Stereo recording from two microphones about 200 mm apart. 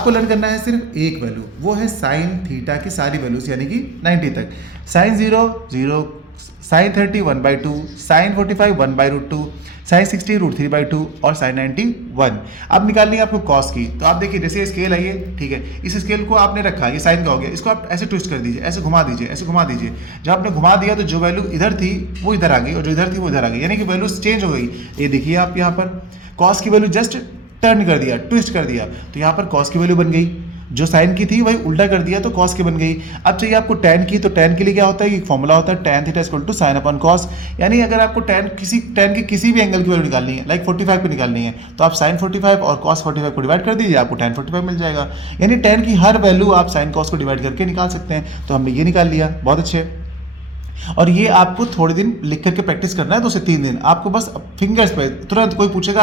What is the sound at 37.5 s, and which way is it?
A woman's voice, 45° right (ahead or behind).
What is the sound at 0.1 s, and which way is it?
A man's voice, 60° right (ahead or behind).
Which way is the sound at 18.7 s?
50° right (ahead or behind).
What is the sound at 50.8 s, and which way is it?
A woman's voice, 35° right (ahead or behind).